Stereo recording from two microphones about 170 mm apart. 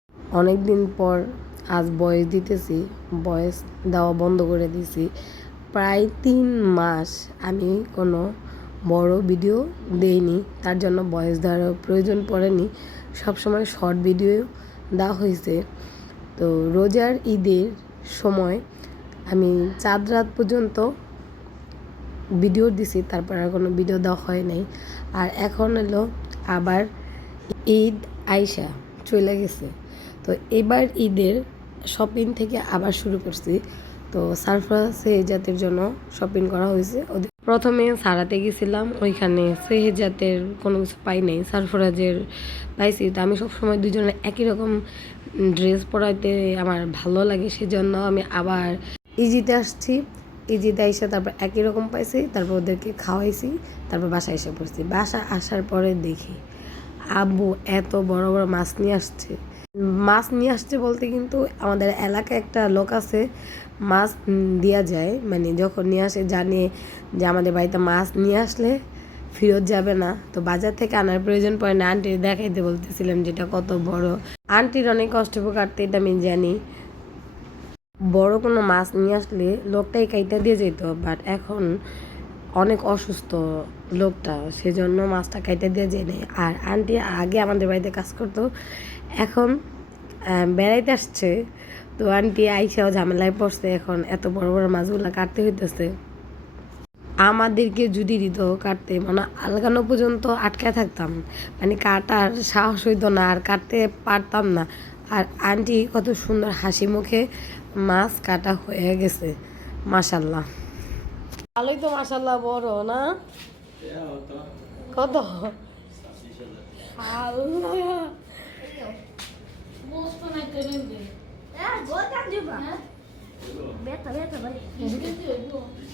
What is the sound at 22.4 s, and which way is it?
A woman's voice, 15° left (ahead or behind).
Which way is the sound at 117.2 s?
15° right (ahead or behind).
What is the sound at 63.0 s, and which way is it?
A woman's voice, 15° left (ahead or behind).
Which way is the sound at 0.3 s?
15° left (ahead or behind).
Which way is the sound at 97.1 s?
15° left (ahead or behind).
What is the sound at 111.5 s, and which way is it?
A woman's voice, 30° right (ahead or behind).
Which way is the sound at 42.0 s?
10° left (ahead or behind).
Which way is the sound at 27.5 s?
25° left (ahead or behind).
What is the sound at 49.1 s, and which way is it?
A woman's voice, 15° left (ahead or behind).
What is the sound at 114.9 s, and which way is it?
A woman's voice, 30° right (ahead or behind).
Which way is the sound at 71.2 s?
5° left (ahead or behind).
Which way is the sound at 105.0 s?
10° left (ahead or behind).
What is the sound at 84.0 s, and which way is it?
A woman's voice, 10° left (ahead or behind).